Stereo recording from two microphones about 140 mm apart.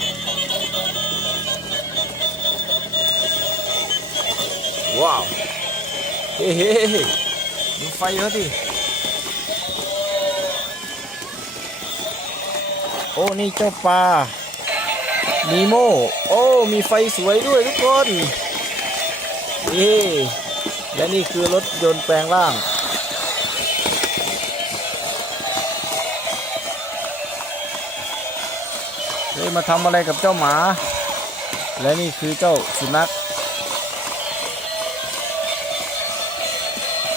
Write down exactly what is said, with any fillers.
ว้าวเฮ้เฮ้เฮ้ดูไฟเขาดิโอ้นี่เจ้าปลานีโมโอ้มีไฟสวยด้วยทุกคนนี่และนี่คือรถยนต์แปลงร่างเฮ้ยมาทำอะไรกับเจ้าหมาและนี่คือเจ้าสุนัข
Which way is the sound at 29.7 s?
10° left (ahead or behind).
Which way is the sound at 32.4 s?
10° left (ahead or behind).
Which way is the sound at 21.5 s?
Centre (ahead or behind).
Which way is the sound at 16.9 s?
5° right (ahead or behind).